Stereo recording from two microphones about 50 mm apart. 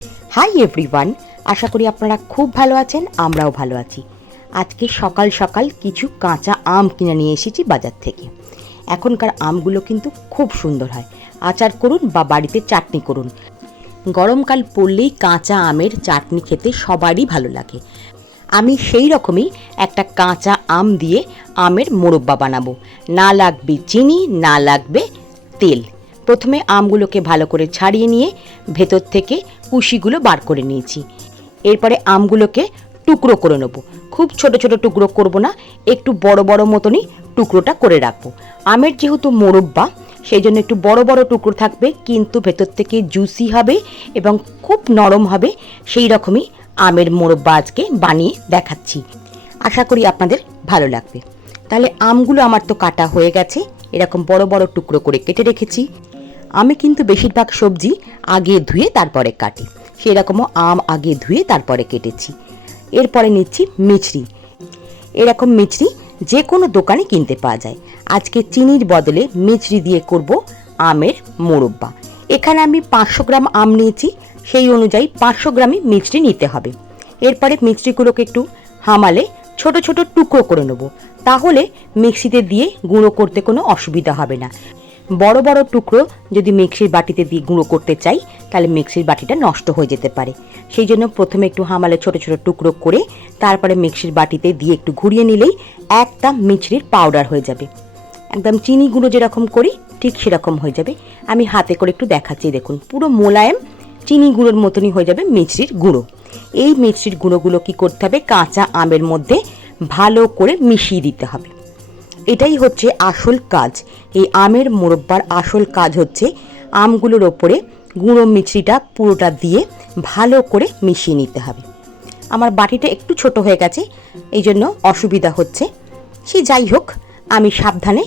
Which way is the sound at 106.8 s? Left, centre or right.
Left.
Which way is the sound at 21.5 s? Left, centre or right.
Centre.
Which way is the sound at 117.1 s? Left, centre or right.
Left.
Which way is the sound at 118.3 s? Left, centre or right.
Left.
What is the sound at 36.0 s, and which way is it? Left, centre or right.
Speech, centre.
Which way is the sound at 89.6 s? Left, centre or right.
Left.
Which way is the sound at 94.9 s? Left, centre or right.
Left.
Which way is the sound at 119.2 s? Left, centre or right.
Left.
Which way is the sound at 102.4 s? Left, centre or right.
Left.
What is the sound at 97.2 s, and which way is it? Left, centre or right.
Speech, left.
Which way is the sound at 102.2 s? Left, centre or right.
Left.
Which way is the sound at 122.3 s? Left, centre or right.
Left.